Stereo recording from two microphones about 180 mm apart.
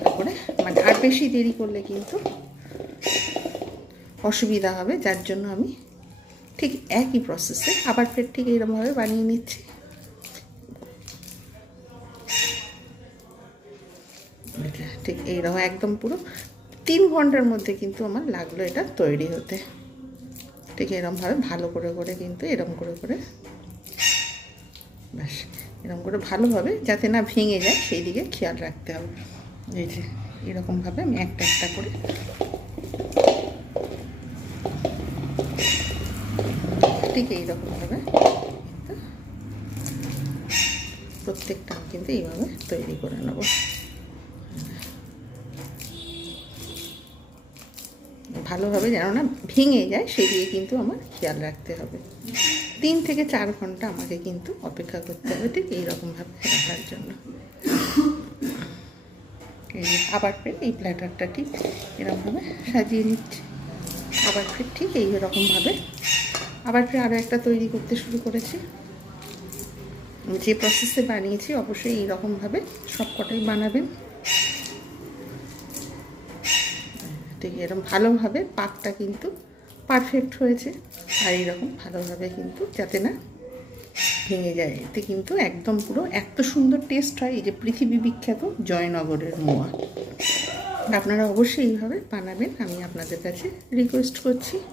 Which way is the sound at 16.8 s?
5° left (ahead or behind).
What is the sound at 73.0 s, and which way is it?
Speech, 30° left (ahead or behind).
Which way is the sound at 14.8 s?
Centre (ahead or behind).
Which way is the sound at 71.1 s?
10° left (ahead or behind).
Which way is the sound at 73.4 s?
10° left (ahead or behind).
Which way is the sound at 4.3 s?
5° left (ahead or behind).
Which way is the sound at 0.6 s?
5° left (ahead or behind).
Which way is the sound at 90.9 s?
10° left (ahead or behind).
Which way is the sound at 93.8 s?
5° left (ahead or behind).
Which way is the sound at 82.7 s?
5° left (ahead or behind).